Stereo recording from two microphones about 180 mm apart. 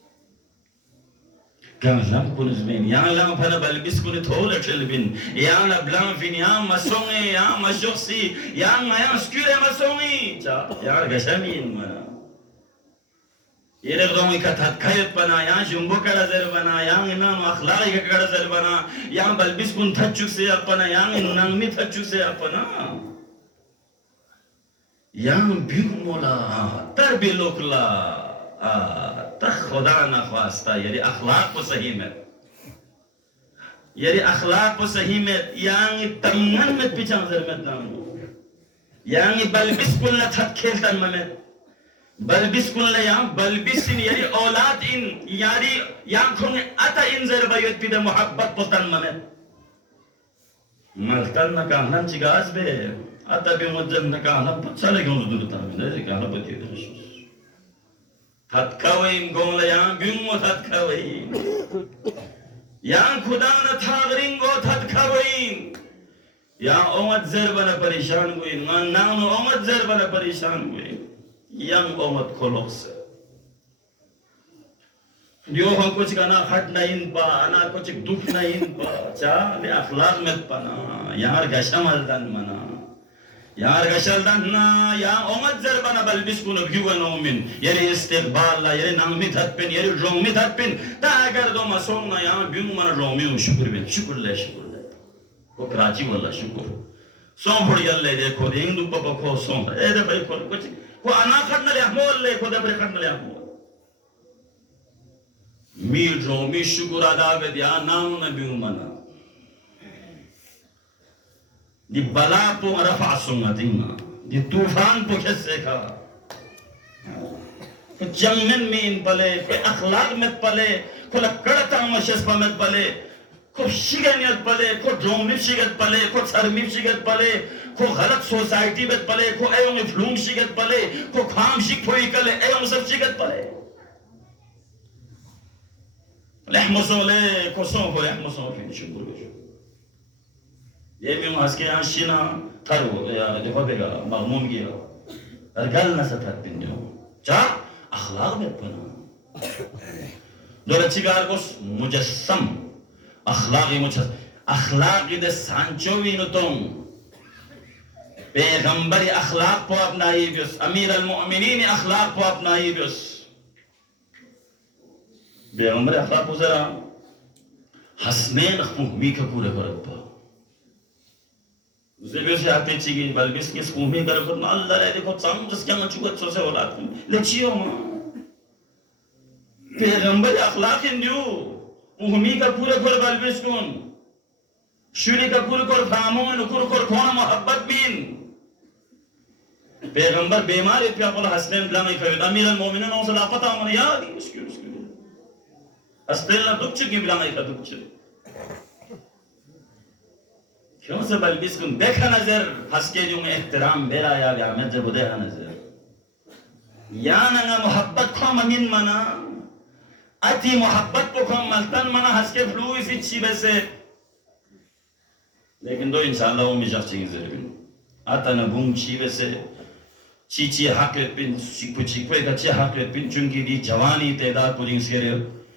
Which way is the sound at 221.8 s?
40° right (ahead or behind).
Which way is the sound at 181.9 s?
45° right (ahead or behind).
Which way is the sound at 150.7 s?
45° right (ahead or behind).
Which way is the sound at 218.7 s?
45° right (ahead or behind).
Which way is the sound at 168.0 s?
45° right (ahead or behind).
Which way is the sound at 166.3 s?
45° right (ahead or behind).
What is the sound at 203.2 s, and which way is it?
Speech, 45° right (ahead or behind).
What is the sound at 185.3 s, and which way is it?
A man's voice, 45° right (ahead or behind).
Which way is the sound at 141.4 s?
45° right (ahead or behind).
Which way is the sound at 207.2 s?
45° right (ahead or behind).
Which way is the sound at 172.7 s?
45° right (ahead or behind).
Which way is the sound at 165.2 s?
35° right (ahead or behind).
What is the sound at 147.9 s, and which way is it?
Speech, 45° right (ahead or behind).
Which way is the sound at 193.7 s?
45° right (ahead or behind).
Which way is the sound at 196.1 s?
45° right (ahead or behind).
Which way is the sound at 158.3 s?
40° right (ahead or behind).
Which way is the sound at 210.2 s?
45° right (ahead or behind).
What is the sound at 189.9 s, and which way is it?
A man's voice, 40° right (ahead or behind).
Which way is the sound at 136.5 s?
45° right (ahead or behind).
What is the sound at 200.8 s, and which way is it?
A man's voice, 45° right (ahead or behind).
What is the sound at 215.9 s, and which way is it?
Music, 45° right (ahead or behind).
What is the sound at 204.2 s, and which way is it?
Music, 45° right (ahead or behind).